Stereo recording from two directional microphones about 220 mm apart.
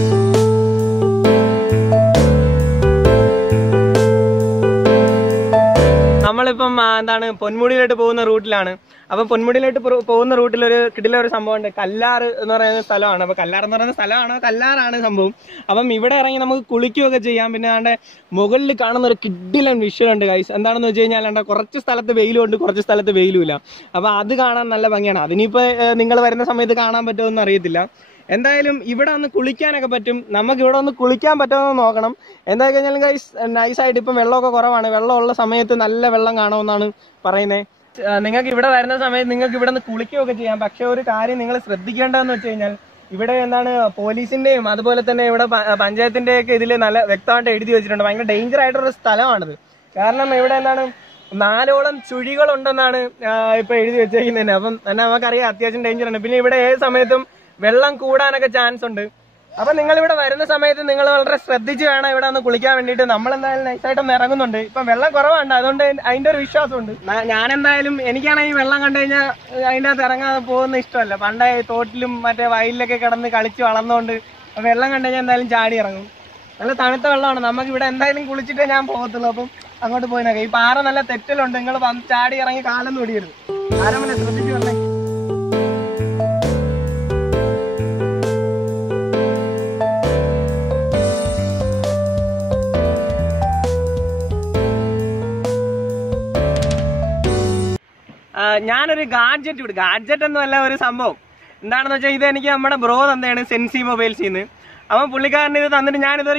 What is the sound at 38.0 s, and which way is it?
Speech, 5° right (ahead or behind).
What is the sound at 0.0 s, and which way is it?
Music, 10° right (ahead or behind).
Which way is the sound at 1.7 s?
Centre (ahead or behind).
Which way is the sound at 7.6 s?
Centre (ahead or behind).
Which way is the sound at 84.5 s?
Centre (ahead or behind).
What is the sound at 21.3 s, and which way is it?
A man's voice, 25° left (ahead or behind).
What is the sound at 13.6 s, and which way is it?
Speech, 45° left (ahead or behind).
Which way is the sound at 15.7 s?
30° left (ahead or behind).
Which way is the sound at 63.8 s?
5° right (ahead or behind).